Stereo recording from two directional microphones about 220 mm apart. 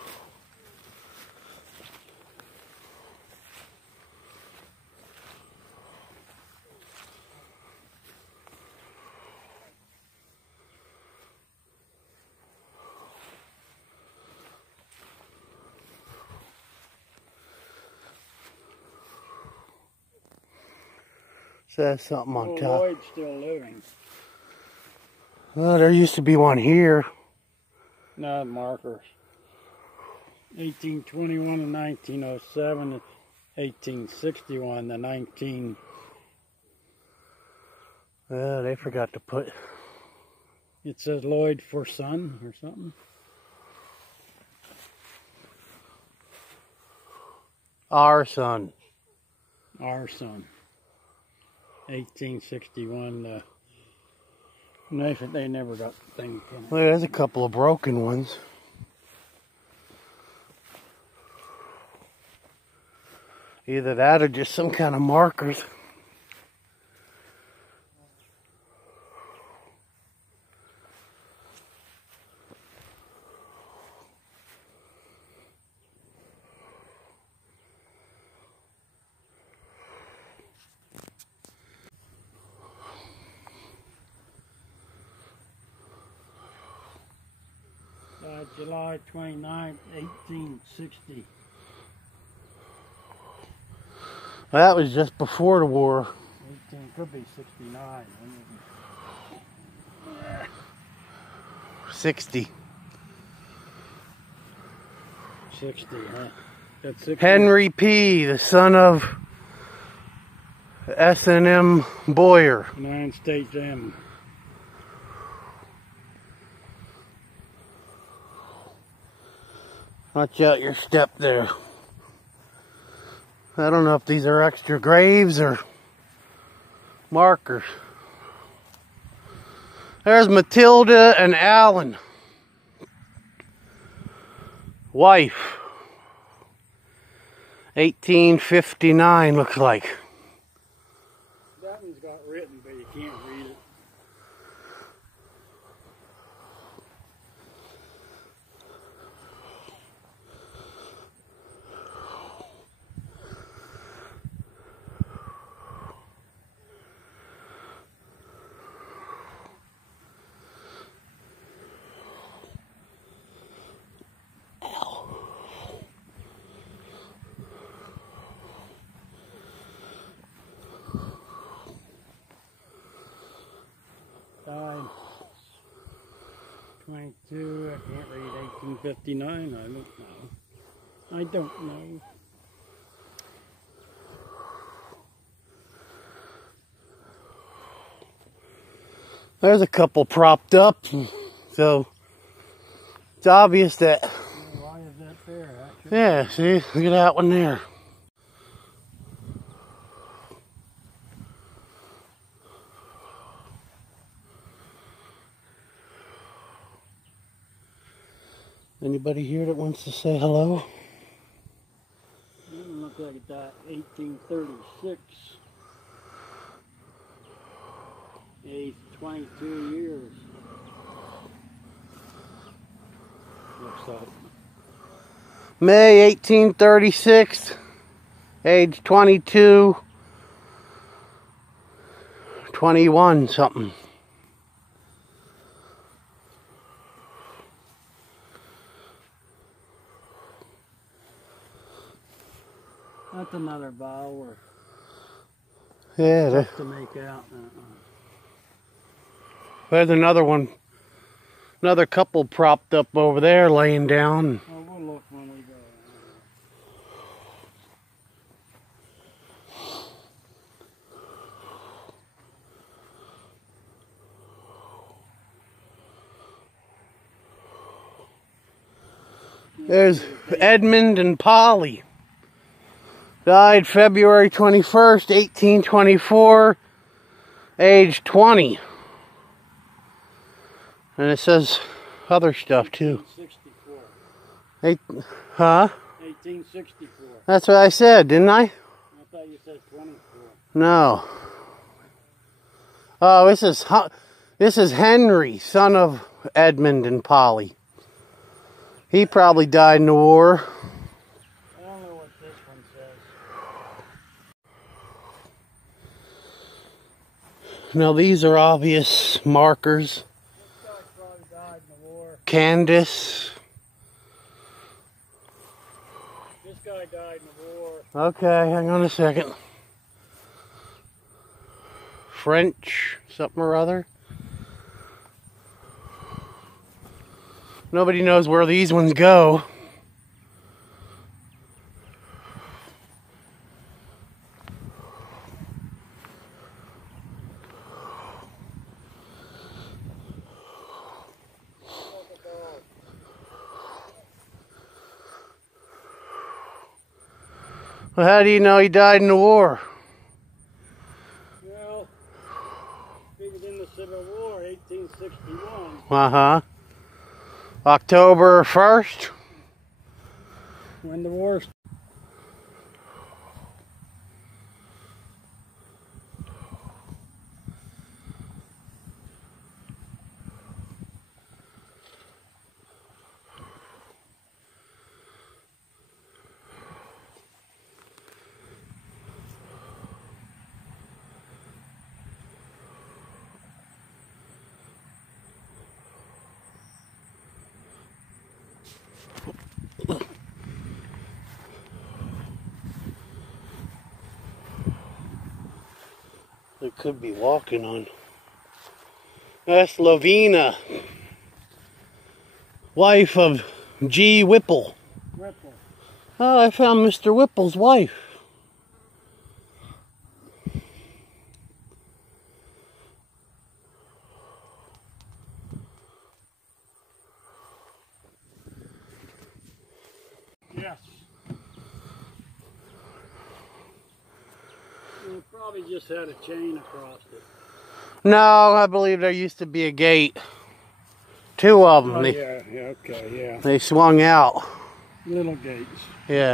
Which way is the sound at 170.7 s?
20° left (ahead or behind).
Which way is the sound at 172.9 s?
15° left (ahead or behind).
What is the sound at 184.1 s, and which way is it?
Wheeze, 15° left (ahead or behind).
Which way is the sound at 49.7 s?
40° left (ahead or behind).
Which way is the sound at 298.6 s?
15° left (ahead or behind).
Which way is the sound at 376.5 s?
Centre (ahead or behind).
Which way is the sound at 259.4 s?
30° left (ahead or behind).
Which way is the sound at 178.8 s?
40° right (ahead or behind).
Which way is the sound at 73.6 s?
20° left (ahead or behind).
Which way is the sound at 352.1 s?
Centre (ahead or behind).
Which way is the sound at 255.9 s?
15° left (ahead or behind).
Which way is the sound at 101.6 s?
5° right (ahead or behind).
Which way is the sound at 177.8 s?
5° left (ahead or behind).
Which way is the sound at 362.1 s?
Centre (ahead or behind).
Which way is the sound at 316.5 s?
35° left (ahead or behind).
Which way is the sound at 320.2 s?
Centre (ahead or behind).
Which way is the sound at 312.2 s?
Centre (ahead or behind).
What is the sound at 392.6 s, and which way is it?
Vehicle, centre (ahead or behind).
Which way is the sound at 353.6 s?
Centre (ahead or behind).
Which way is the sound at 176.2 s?
10° left (ahead or behind).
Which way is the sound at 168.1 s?
25° left (ahead or behind).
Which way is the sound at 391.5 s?
30° left (ahead or behind).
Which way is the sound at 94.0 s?
Centre (ahead or behind).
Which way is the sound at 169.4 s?
30° left (ahead or behind).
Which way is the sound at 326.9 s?
Centre (ahead or behind).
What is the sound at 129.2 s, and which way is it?
Speech, centre (ahead or behind).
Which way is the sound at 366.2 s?
Centre (ahead or behind).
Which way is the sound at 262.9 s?
30° left (ahead or behind).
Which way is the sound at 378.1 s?
Centre (ahead or behind).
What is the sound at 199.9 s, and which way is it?
Vehicle, 15° left (ahead or behind).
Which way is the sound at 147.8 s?
30° left (ahead or behind).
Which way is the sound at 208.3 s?
20° left (ahead or behind).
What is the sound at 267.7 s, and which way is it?
Wheeze, 30° left (ahead or behind).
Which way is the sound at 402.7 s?
35° left (ahead or behind).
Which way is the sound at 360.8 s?
40° left (ahead or behind).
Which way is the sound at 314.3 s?
5° left (ahead or behind).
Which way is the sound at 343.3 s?
20° left (ahead or behind).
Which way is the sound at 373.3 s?
Centre (ahead or behind).